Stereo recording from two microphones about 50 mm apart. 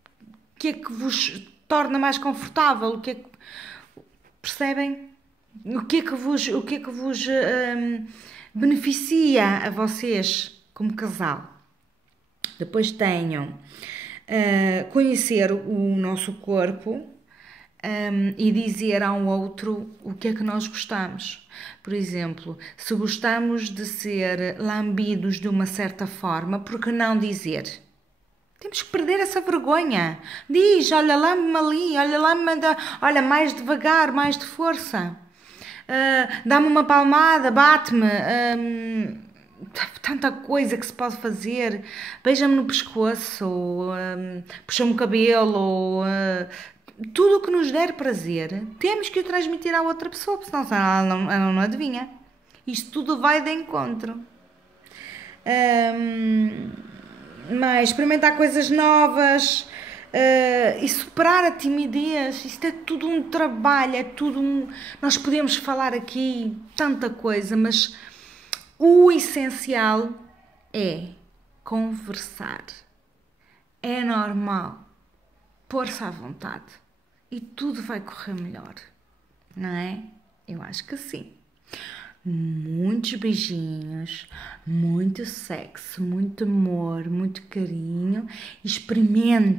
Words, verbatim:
que é que vos torna mais confortável, o que é que, percebem? O que é que vos, o que é que vos um, beneficia a vocês como casal. Depois tenham uh, conhecer o nosso corpo um, e dizer ao outro o que é que nós gostamos. Por exemplo, se gostamos de ser lambidos de uma certa forma, por que não dizer? Temos que perder essa vergonha. Diz, olha, lambe-me ali, olha, lambe-me, olha, mais devagar, mais de força. Uh, dá-me uma palmada, bate-me. Um, tanta coisa que se pode fazer. Beija-me no pescoço, ou, um, puxa-me o cabelo, ou, uh, tudo o que nos der prazer, temos que o transmitir à outra pessoa, porque senão ela não, ela não adivinha. Isto tudo vai de encontro. Um, mas experimentar coisas novas uh, e superar a timidez. Isto é tudo um trabalho, é tudo um... Nós podemos falar aqui tanta coisa, mas o essencial é conversar. É normal. Pôr-se à vontade. E tudo vai correr melhor. Não é? Eu acho que sim. Muitos beijinhos, muito sexo, muito amor, muito carinho. Experimente.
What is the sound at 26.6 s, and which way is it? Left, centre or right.
Speech, left.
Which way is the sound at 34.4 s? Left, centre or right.
Centre.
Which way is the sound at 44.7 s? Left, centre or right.
Left.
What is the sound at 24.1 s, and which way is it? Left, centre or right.
A woman's voice, centre.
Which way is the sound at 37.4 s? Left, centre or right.
Left.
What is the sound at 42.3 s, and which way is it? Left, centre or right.
A woman's voice, left.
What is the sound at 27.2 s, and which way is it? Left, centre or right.
Speech, centre.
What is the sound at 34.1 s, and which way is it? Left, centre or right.
A woman's voice, left.